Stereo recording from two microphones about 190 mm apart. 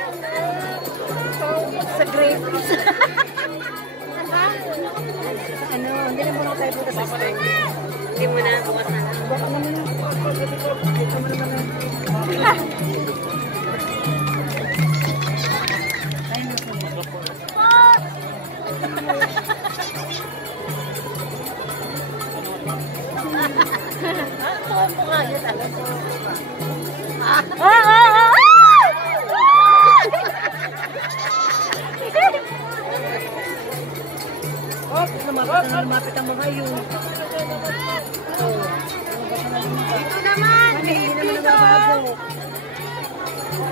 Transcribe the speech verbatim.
Sa grapes. Ano, hindi na muna tayo punta sa store. Hindi mo na, bukas na lang. Bukas naman na. Bukas naman naman. Ah! Ay, nasa. Ah! Mukha niya talaga. Ah! Ah! Ah! Oh, lumapit na lumapit ang mga yun. Oh, dito naman! Hindi naman nagbabago.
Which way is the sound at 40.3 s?
60° right (ahead or behind).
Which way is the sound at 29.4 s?
Centre (ahead or behind).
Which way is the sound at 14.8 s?
65° left (ahead or behind).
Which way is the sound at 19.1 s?
65° right (ahead or behind).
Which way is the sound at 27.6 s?
Centre (ahead or behind).